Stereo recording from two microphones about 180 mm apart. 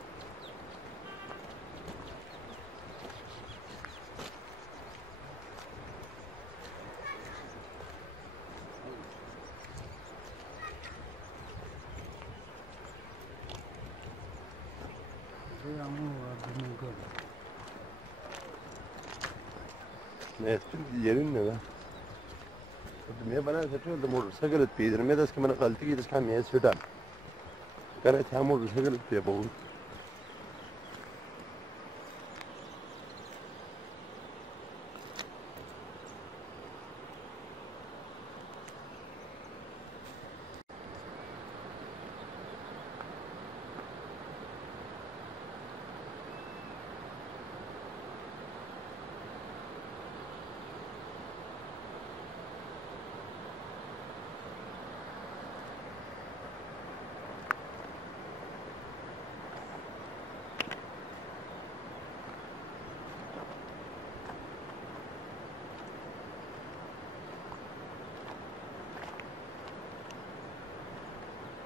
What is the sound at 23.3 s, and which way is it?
Speech, centre (ahead or behind).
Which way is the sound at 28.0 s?
10° right (ahead or behind).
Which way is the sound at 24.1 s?
5° right (ahead or behind).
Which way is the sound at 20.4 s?
5° right (ahead or behind).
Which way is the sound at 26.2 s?
20° right (ahead or behind).